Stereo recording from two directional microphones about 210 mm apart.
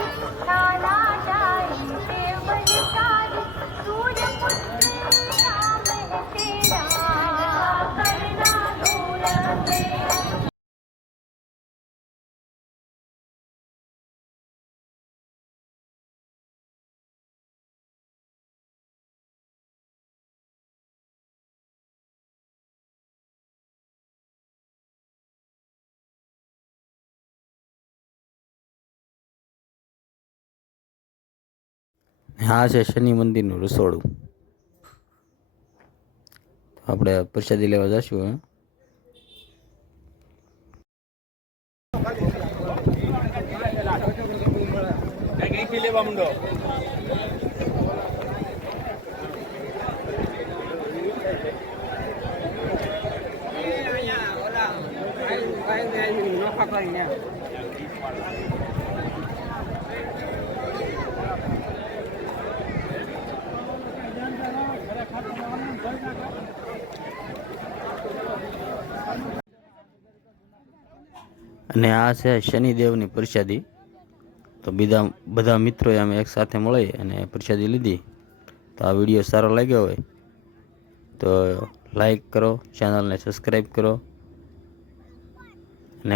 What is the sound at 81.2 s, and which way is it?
A man's voice, 45° left (ahead or behind).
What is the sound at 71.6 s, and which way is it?
A man's voice, 50° left (ahead or behind).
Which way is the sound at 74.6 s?
45° left (ahead or behind).